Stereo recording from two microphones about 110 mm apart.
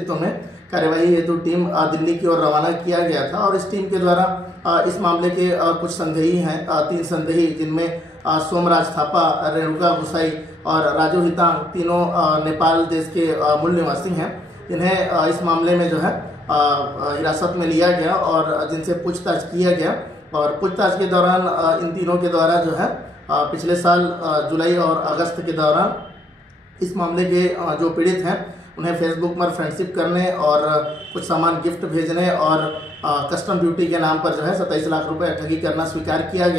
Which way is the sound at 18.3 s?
30° right (ahead or behind).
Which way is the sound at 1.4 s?
30° right (ahead or behind).